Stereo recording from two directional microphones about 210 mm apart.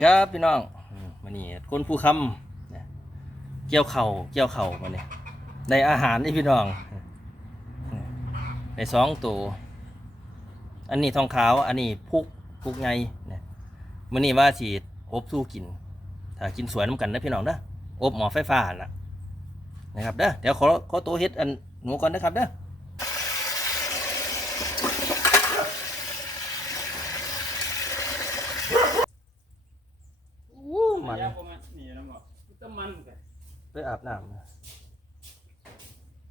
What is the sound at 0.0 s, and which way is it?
Speech, 5° left (ahead or behind).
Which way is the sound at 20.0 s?
Centre (ahead or behind).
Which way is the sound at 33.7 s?
Centre (ahead or behind).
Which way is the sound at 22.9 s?
15° left (ahead or behind).